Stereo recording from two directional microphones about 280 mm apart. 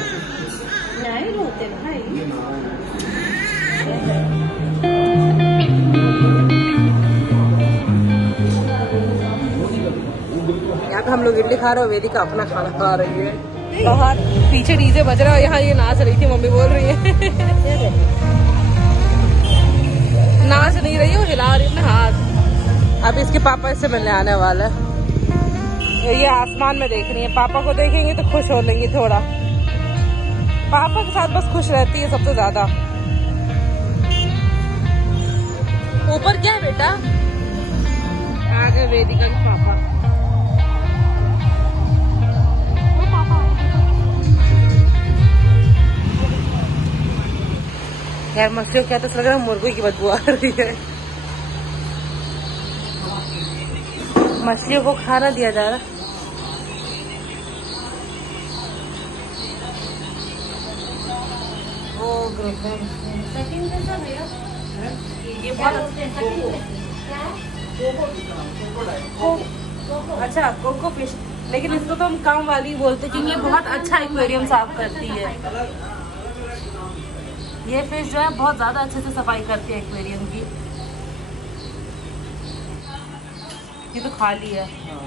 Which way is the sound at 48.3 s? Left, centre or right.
Centre.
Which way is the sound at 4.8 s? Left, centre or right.
Centre.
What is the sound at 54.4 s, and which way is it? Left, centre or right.
A man's voice, centre.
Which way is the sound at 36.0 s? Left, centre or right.
Centre.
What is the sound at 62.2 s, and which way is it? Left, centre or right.
Speech, centre.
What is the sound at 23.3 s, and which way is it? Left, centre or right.
Speech, centre.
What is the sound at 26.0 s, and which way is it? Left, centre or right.
Speech, centre.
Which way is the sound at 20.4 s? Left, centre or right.
Centre.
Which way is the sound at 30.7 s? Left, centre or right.
Centre.